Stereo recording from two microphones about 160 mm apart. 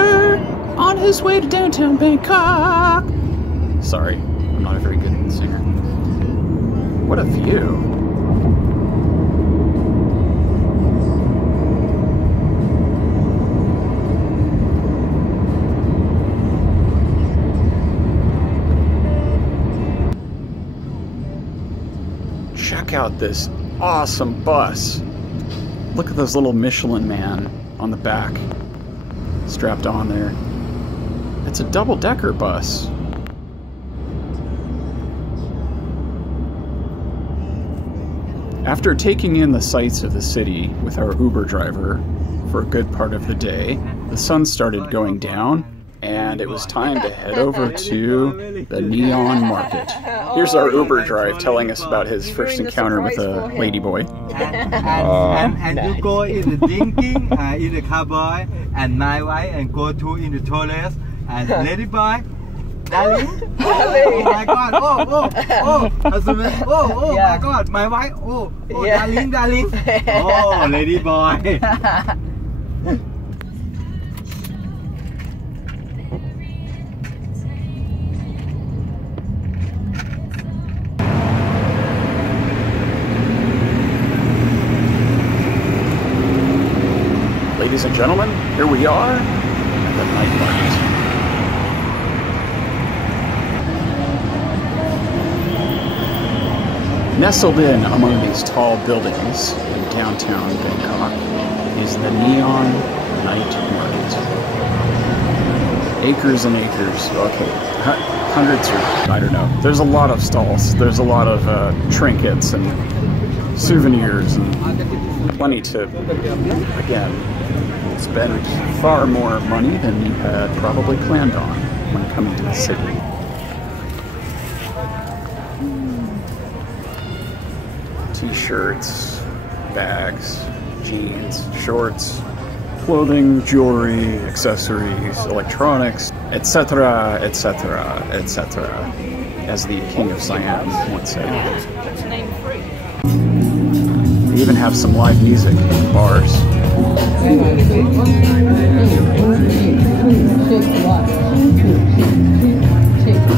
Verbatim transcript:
On his way to downtown Bangkok. Sorry, I'm not a very good singer. What a view. Check out this awesome bus. Look at those little Michelin Man on the back, strapped on there. It's a double-decker bus. After taking in the sights of the city with our Uber driver for a good part of the day, the sun started going down, and it was time to head over to the Neon Market. Here's our Uber drive telling us about his first encounter with a ladyboy. And, and, and you go in the drinking, uh, in the car boy, and my wife, and go to in the toilet, and ladyboy, darling. Oh my God! Oh oh oh! Husband! Oh oh yeah. My God! My wife! Oh oh! Yeah. Darling, darling! Oh, ladyboy! Ladies and gentlemen, here we are at the night market. Nestled in among these tall buildings in downtown Bangkok is the Neon Night Market. Acres and acres, okay, hundreds or I don't know. There's a lot of stalls. There's a lot of uh, trinkets and souvenirs and plenty to, again, spend far more money than you had probably planned on when coming to the city. T-shirts, bags, jeans, shorts, clothing, jewelry, accessories, electronics, et cetera, et cetera, et cetera, as the King of Siam once said. They even have some live music in bars.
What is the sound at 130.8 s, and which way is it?
Music, 20° left (ahead or behind).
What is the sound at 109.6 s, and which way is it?
Speech, 25° left (ahead or behind).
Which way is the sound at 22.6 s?
20° left (ahead or behind).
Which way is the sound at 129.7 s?
20° left (ahead or behind).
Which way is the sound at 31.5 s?
25° left (ahead or behind).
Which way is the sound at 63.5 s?
Centre (ahead or behind).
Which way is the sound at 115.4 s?
20° left (ahead or behind).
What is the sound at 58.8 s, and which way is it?
Speech, 5° right (ahead or behind).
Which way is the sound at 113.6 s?
25° left (ahead or behind).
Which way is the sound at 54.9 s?
5° right (ahead or behind).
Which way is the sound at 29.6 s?
25° left (ahead or behind).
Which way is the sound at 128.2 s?
20° left (ahead or behind).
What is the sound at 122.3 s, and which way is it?
Speech, 25° left (ahead or behind).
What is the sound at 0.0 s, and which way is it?
Speech, 25° left (ahead or behind).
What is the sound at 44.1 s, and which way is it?
Speech, 30° left (ahead or behind).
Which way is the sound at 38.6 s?
25° left (ahead or behind).